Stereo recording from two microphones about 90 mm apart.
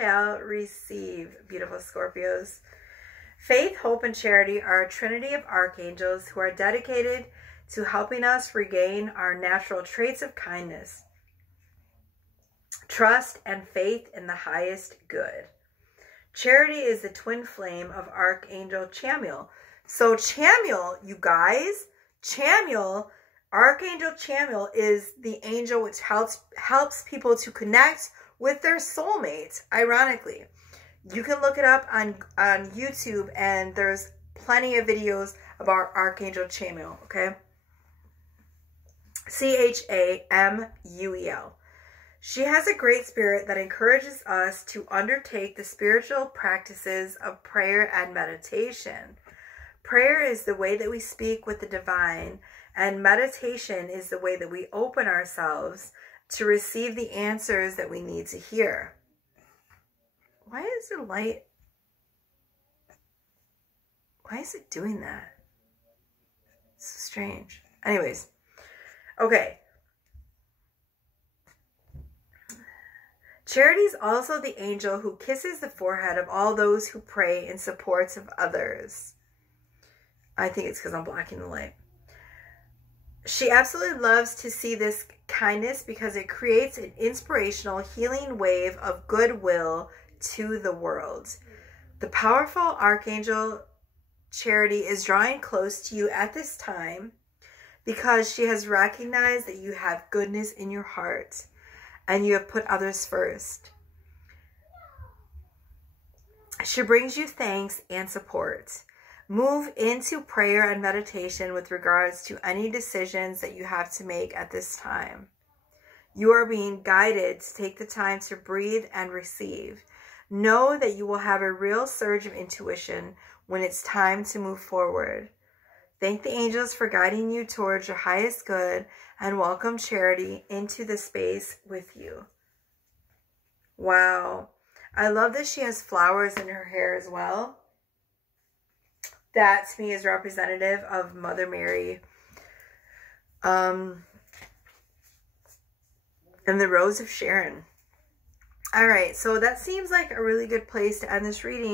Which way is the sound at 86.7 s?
35° right (ahead or behind).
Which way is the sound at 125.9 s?
25° right (ahead or behind).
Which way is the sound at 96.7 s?
30° right (ahead or behind).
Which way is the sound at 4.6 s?
35° right (ahead or behind).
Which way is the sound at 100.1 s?
45° right (ahead or behind).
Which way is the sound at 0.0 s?
25° right (ahead or behind).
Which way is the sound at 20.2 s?
35° right (ahead or behind).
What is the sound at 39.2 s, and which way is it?
Speech, 30° right (ahead or behind).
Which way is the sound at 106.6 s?
25° right (ahead or behind).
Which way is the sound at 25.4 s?
40° right (ahead or behind).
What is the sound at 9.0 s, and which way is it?
Speech, 5° right (ahead or behind).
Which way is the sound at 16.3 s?
15° right (ahead or behind).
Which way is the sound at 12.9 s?
15° right (ahead or behind).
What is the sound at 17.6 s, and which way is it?
Speech, 10° right (ahead or behind).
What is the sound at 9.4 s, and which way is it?
Speech, 20° right (ahead or behind).